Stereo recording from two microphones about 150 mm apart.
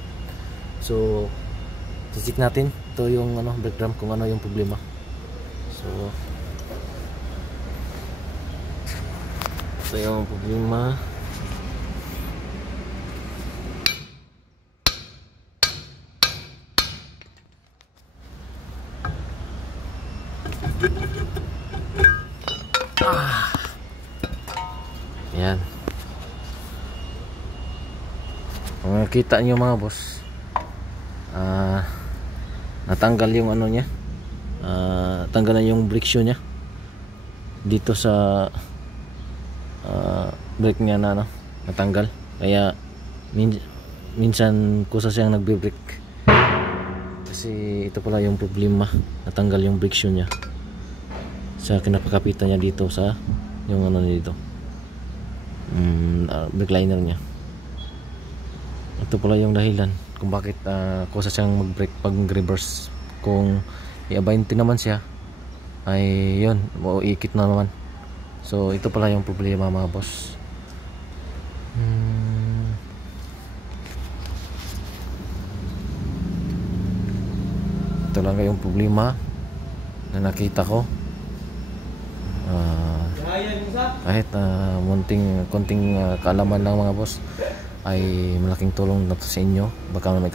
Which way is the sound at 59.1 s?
45° right (ahead or behind).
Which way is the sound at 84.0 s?
15° right (ahead or behind).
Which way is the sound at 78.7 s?
15° right (ahead or behind).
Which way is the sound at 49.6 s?
35° right (ahead or behind).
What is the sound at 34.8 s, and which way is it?
Speech, 40° right (ahead or behind).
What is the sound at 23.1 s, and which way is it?
Speech, 10° left (ahead or behind).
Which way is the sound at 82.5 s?
15° right (ahead or behind).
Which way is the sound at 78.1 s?
5° right (ahead or behind).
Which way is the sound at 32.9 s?
15° right (ahead or behind).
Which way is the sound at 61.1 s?
30° right (ahead or behind).